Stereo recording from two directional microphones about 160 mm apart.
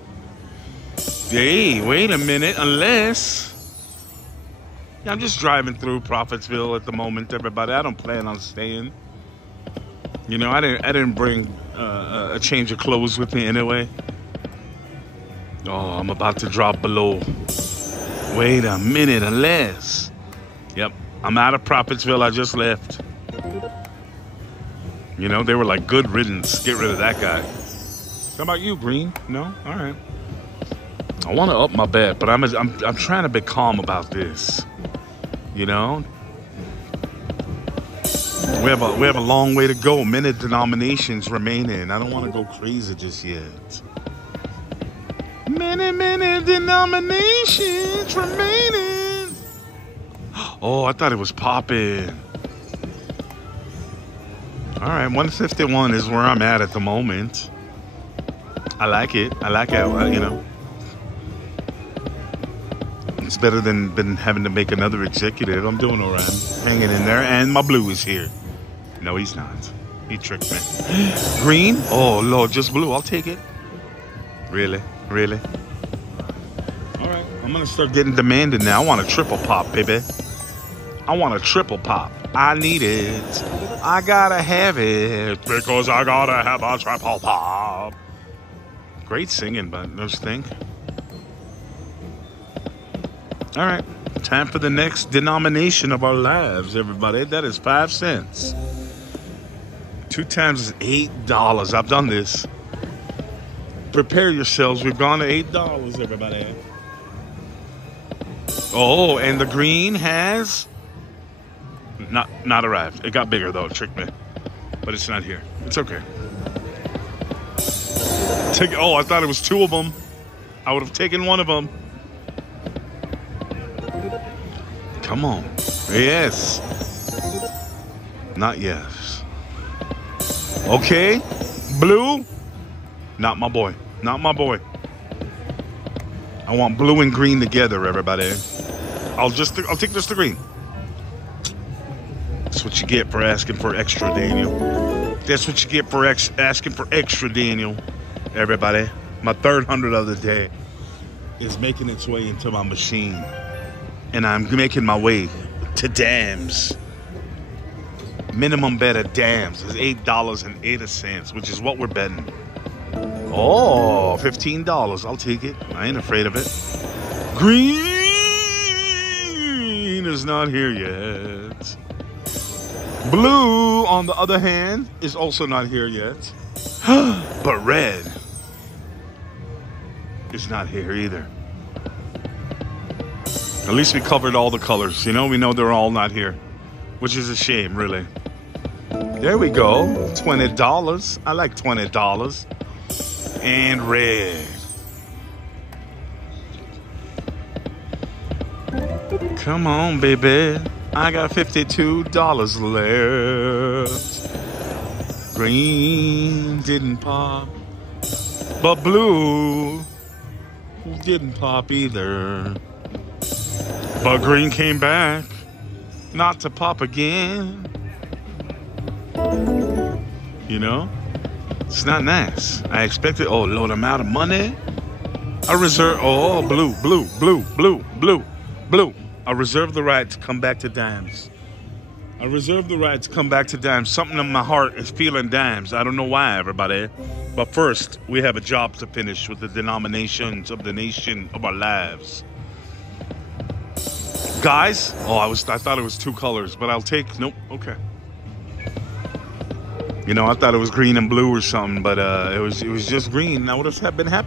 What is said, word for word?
Hey, wait a minute, unless... Yeah, I'm just driving through Prophettsville at the moment, everybody. I don't plan on staying. You know, I didn't I didn't bring uh, a change of clothes with me anyway. Oh, I'm about to drop below. Wait a minute, unless... Yep, I'm out of Prophettsville. I just left. You know, they were like, good riddance. Get rid of that guy. How about you, Green? No? All right. I want to up my bet, but I'm, I'm, I'm trying to be calm about this. You know? We have a, we have a long way to go. Many denominations remaining. I don't want to go crazy just yet. Many, many denominations remaining. Oh, I thought it was popping. All right, one fifty-one is where I'm at at the moment. I like it. I like it, you know. It's better than, than having to make another executive. I'm doing all right. Hanging in there. And my blue is here. No, he's not. He tricked me. Green? Oh, Lord, just blue. I'll take it. Really? Really? All right. I'm going to start getting demanded now. I want a triple pop, baby. I want a triple pop. I need it. I gotta have it. Because I gotta have a triple pop. Great singing, but don't you think? All right. Time for the next denomination of our lives, everybody. That is five cents. Two times is eight dollars. I've done this. Prepare yourselves. We've gone to eight dollars, everybody. Oh, and the green has not not arrived. It got bigger, though. It tricked me. But it's not here. It's okay. Take, oh, I thought it was two of them. I would have taken one of them. Come on. Yes. Not yes. Okay. Blue. Not my boy. Not my boy. I want blue and green together, everybody. I'll just, I'll take just the green. That's what you get for asking for extra, Daniel. That's what you get for ex asking for extra, Daniel. Everybody. My third hundred of the day is making its way into my machine. And I'm making my way to dams. Minimum bet of dams is eight dollars and eight cents, which is what we're betting. Oh, fifteen dollars. I'll take it. I ain't afraid of it. Green is not here yet. Blue, on the other hand, is also not here yet. But red is not here either. At least we covered all the colors. You know, we know they're all not here, which is a shame, really. There we go. twenty dollars. I like twenty dollars. And red. Come on, baby. I got fifty-two dollars left. Green didn't pop. But blue didn't pop either. But green came back. Not to pop again. You know? It's not nice. I expected, oh Lord, I'm out of money. I reserve, oh, blue, blue, blue, blue, blue, blue. I reserve the right to come back to dimes. I reserve the right to come back to dimes. Something in my heart is feeling dimes. I don't know why, everybody. But first, we have a job to finish with the denominations of the nation of our lives. Guys, oh, I was I thought it was two colors, but I'll take, nope, okay. You know, I thought it was green and blue or something, but uh, it was it was just green. I would have been happy.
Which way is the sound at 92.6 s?
Centre (ahead or behind).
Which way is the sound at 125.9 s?
15° right (ahead or behind).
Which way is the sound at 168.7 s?
75° right (ahead or behind).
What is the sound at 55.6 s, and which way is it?
Speech, 15° right (ahead or behind).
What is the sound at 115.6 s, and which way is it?
Speech, 15° right (ahead or behind).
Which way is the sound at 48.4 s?
15° right (ahead or behind).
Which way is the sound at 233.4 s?
20° right (ahead or behind).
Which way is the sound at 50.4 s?
15° right (ahead or behind).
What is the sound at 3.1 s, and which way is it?
Speech, 20° left (ahead or behind).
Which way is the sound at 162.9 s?
Centre (ahead or behind).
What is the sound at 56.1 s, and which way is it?
Speech, centre (ahead or behind).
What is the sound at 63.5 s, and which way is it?
Speech, 15° right (ahead or behind).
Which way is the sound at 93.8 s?
Centre (ahead or behind).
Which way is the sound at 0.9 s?
Centre (ahead or behind).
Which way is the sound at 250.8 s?
20° right (ahead or behind).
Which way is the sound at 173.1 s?
15° right (ahead or behind).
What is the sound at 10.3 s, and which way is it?
Speech, 10° right (ahead or behind).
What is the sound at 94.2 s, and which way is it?
Speech, 10° right (ahead or behind).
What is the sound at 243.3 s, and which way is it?
Music, centre (ahead or behind).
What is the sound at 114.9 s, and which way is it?
Speech, 10° right (ahead or behind).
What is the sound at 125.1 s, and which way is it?
Speech, 15° right (ahead or behind).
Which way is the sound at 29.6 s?
10° right (ahead or behind).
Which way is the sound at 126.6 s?
Centre (ahead or behind).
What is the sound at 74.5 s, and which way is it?
Speech, 15° right (ahead or behind).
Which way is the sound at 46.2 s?
15° right (ahead or behind).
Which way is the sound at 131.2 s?
Centre (ahead or behind).